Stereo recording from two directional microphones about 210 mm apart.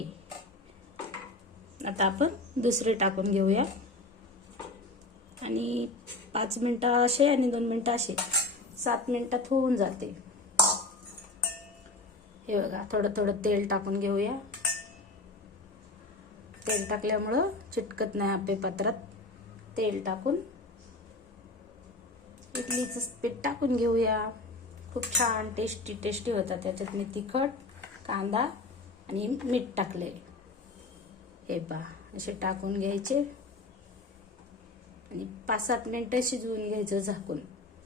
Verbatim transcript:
आता आपण दुसरे टाकून घेऊया आणि पाच मिनिटं असे आणि दोन मिनिटं असे सात मिनिटात होऊन जाते. हे बघा, थोडं थोडं तेल टाकून घेऊया. तेल टाकल्यामुळं चिटकत नाही आपे पात्रात. तेल टाकून इडलीचं पीठ टाकून घेऊया. खूप छान टेस्टी टेस्टी होता. त्याच्यात मी तिखट, कांदा आणि मीठ टाकले. हे पहा, असे टाकून घ्यायचे आणि पाच सात मिनिटं शिजवून घ्यायचं झाकून.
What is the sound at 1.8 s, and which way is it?
A woman's voice, 30° right (ahead or behind).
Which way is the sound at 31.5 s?
45° right (ahead or behind).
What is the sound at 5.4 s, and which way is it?
A woman's voice, 30° right (ahead or behind).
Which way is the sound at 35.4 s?
40° right (ahead or behind).